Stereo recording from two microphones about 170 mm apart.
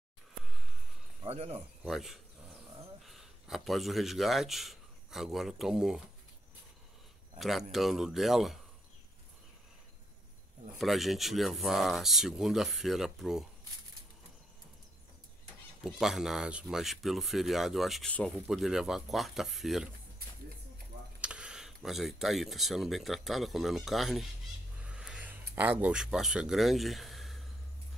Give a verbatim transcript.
Pode ou não? Pode. Após o resgate, agora estamos tratando dela para a gente levar segunda-feira pro, pro Parnaso. Mas pelo feriado eu acho que só vou poder levar quarta-feira. Mas aí, tá aí, tá sendo bem tratada, comendo carne. Água, o espaço é grande.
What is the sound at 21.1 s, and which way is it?
Speech, 5° right (ahead or behind).